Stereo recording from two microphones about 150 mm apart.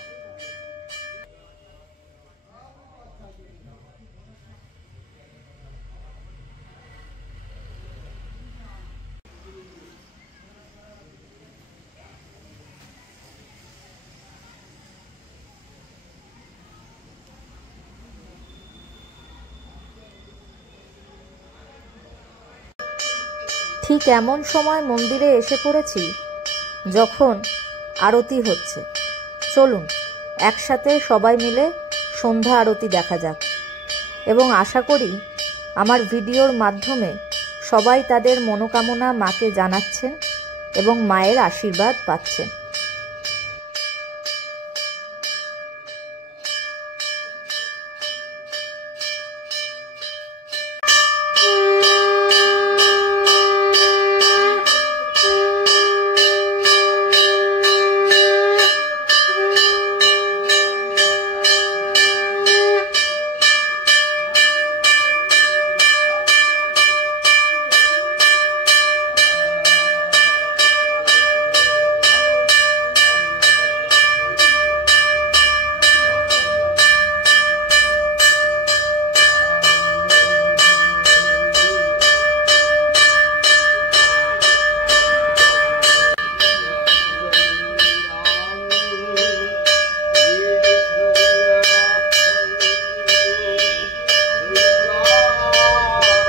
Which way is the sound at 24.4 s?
15° right (ahead or behind).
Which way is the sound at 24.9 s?
20° right (ahead or behind).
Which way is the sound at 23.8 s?
30° right (ahead or behind).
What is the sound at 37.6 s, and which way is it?
Speech, 10° right (ahead or behind).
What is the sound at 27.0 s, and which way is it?
Speech, 10° right (ahead or behind).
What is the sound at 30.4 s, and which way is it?
Speech, 20° right (ahead or behind).